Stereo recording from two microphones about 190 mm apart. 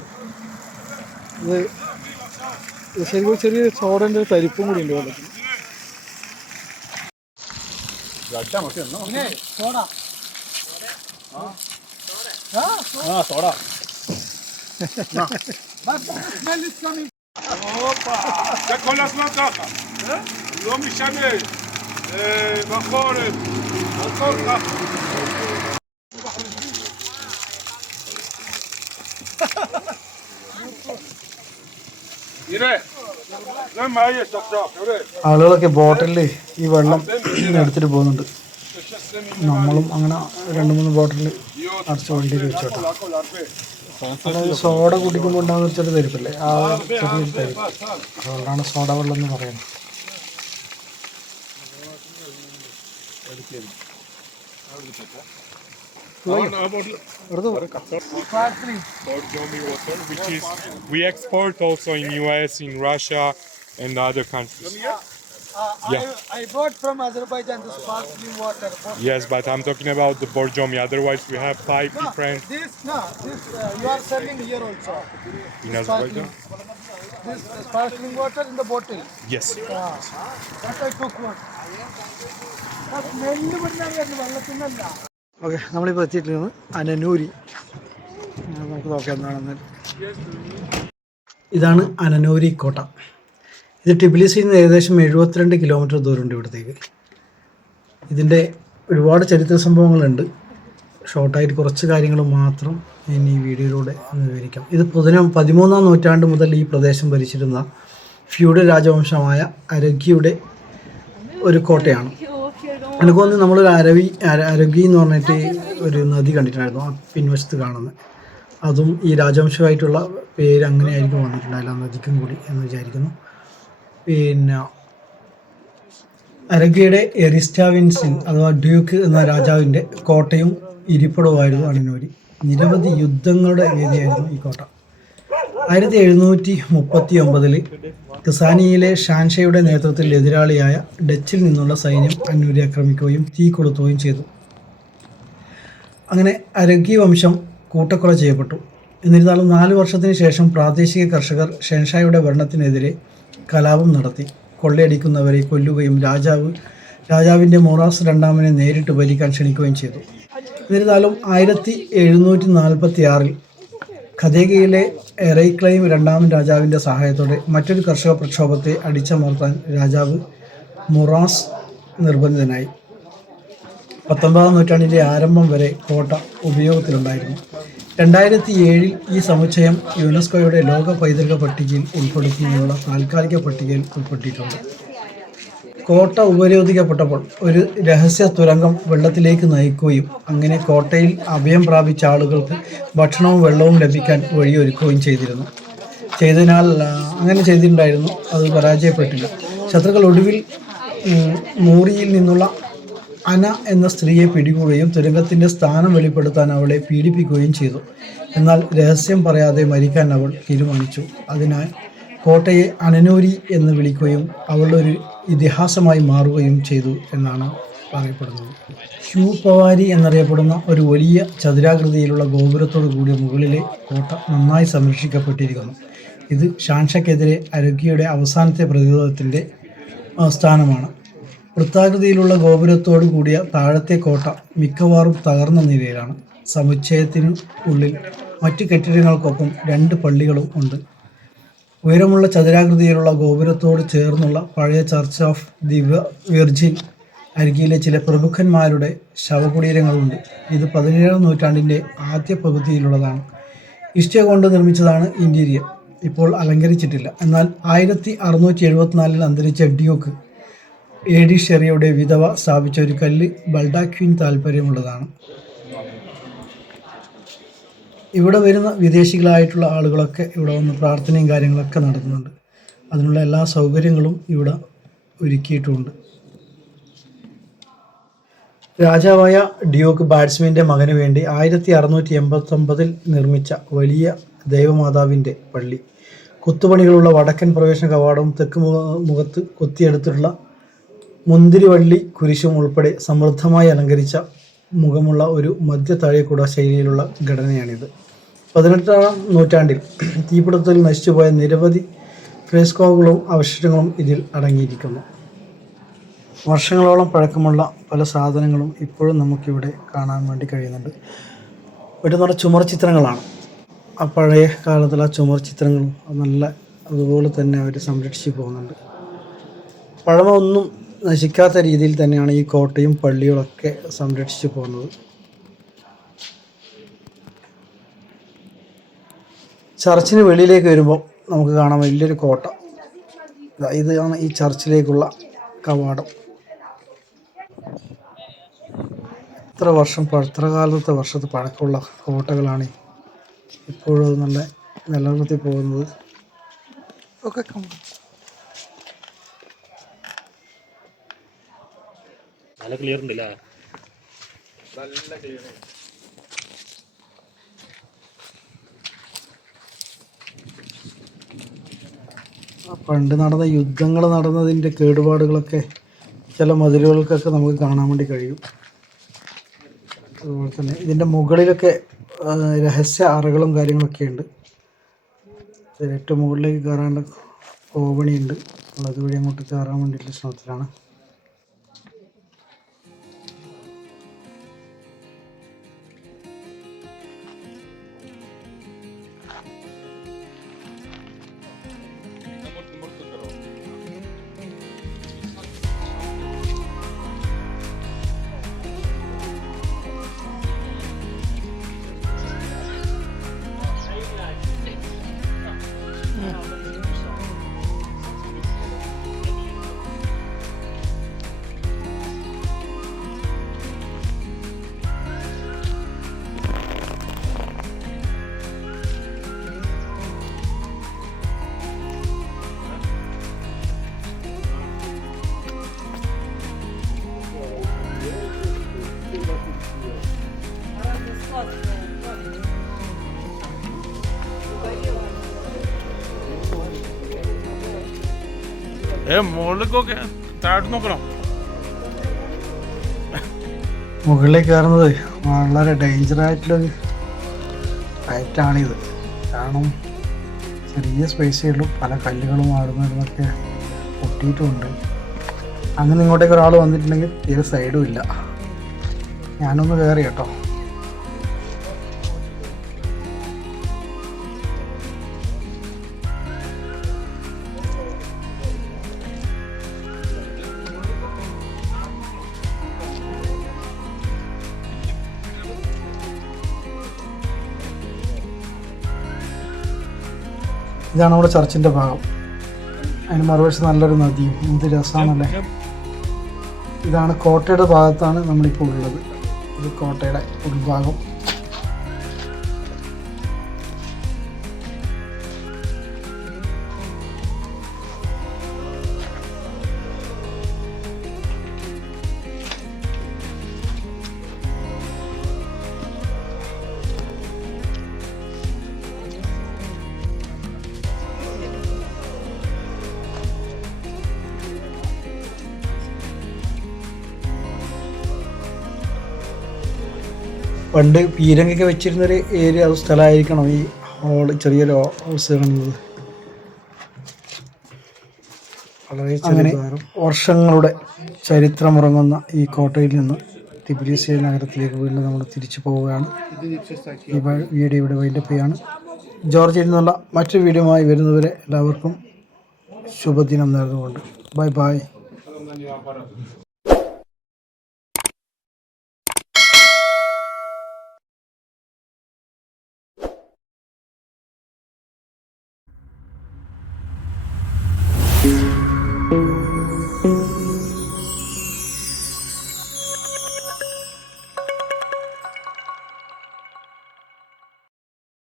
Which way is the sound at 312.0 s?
5° left (ahead or behind).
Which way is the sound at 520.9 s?
Centre (ahead or behind).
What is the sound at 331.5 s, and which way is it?
Speech, 5° right (ahead or behind).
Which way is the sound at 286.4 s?
Centre (ahead or behind).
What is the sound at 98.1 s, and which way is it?
A man's voice, centre (ahead or behind).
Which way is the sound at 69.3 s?
40° right (ahead or behind).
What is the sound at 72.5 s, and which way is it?
Speech, 5° right (ahead or behind).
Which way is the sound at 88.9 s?
5° left (ahead or behind).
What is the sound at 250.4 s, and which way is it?
Speech, 55° right (ahead or behind).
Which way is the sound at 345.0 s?
5° right (ahead or behind).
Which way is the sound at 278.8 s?
10° left (ahead or behind).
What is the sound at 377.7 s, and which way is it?
Speech, 5° left (ahead or behind).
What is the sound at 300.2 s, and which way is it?
Speech, centre (ahead or behind).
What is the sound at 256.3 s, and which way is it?
Speech, 50° right (ahead or behind).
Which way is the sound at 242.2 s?
50° right (ahead or behind).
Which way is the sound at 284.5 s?
Centre (ahead or behind).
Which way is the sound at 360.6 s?
40° right (ahead or behind).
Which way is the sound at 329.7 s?
Centre (ahead or behind).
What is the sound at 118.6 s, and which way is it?
A man's voice, 5° right (ahead or behind).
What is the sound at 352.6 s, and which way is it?
A man's voice, 40° right (ahead or behind).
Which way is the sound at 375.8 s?
10° right (ahead or behind).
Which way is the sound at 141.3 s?
10° left (ahead or behind).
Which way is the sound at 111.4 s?
5° right (ahead or behind).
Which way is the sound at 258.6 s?
5° left (ahead or behind).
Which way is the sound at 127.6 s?
65° right (ahead or behind).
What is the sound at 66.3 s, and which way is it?
Speech, 5° right (ahead or behind).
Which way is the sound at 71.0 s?
50° right (ahead or behind).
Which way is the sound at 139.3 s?
75° right (ahead or behind).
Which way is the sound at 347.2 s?
Centre (ahead or behind).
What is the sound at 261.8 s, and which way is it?
Speech, 50° right (ahead or behind).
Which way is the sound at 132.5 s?
65° right (ahead or behind).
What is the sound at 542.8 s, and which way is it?
Speech, 5° left (ahead or behind).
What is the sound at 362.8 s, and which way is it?
A man's voice, centre (ahead or behind).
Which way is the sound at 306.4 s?
Centre (ahead or behind).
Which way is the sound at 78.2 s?
10° right (ahead or behind).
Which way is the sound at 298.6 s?
Centre (ahead or behind).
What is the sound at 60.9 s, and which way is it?
Speech, 50° right (ahead or behind).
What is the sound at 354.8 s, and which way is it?
Speech, 30° left (ahead or behind).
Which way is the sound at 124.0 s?
5° right (ahead or behind).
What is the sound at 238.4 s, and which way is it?
Speech, 50° right (ahead or behind).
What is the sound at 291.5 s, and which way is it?
Speech, centre (ahead or behind).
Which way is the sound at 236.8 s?
50° right (ahead or behind).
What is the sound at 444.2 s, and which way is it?
Speech, centre (ahead or behind).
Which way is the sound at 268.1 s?
45° right (ahead or behind).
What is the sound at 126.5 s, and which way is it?
A man's voice, 5° left (ahead or behind).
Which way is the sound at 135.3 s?
40° right (ahead or behind).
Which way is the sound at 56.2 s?
35° left (ahead or behind).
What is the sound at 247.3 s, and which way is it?
Speech, 50° right (ahead or behind).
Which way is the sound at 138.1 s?
10° right (ahead or behind).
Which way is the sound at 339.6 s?
5° right (ahead or behind).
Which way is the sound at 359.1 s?
40° right (ahead or behind).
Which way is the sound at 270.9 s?
5° left (ahead or behind).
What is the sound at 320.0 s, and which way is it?
Speech, centre (ahead or behind).